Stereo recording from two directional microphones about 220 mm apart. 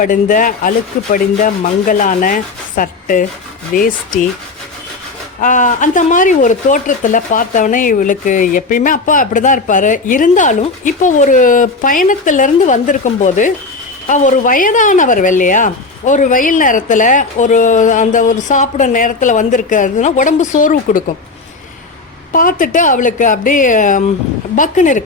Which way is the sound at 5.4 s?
35° left (ahead or behind).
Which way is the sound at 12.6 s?
35° left (ahead or behind).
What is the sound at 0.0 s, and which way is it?
Speech, 35° left (ahead or behind).